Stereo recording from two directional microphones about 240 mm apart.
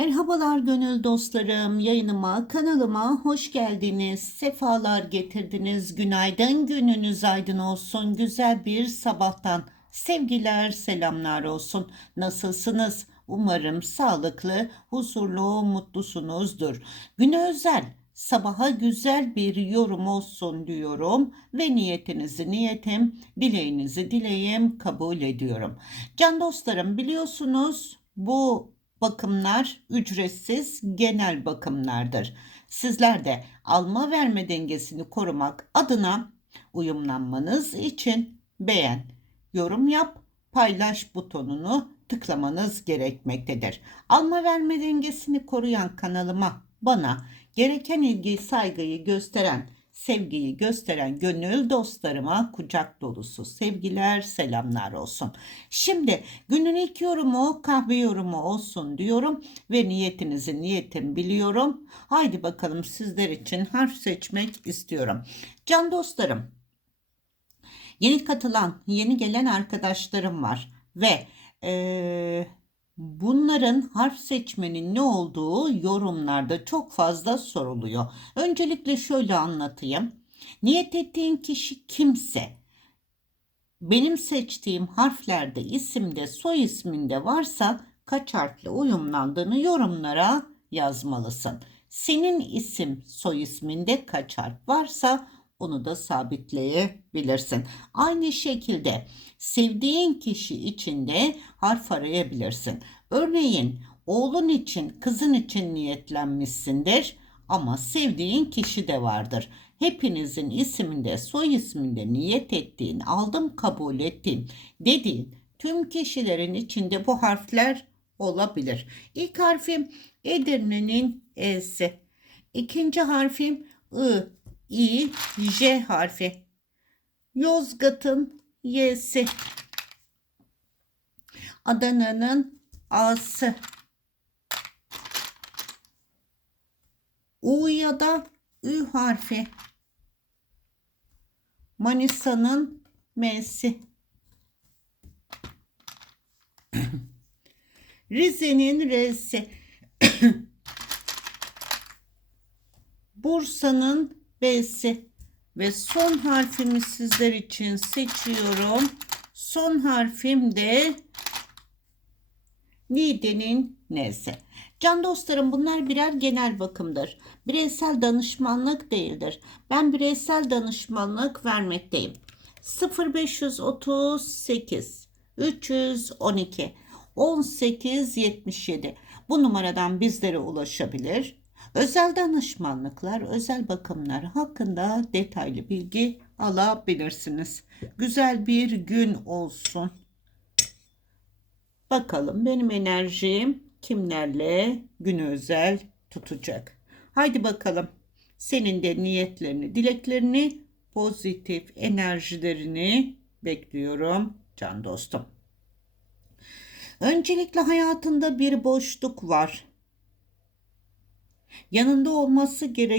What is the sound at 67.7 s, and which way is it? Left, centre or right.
Speech, right.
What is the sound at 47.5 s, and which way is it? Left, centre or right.
Speech, right.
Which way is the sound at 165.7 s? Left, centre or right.
Right.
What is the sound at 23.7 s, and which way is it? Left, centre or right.
Speech, right.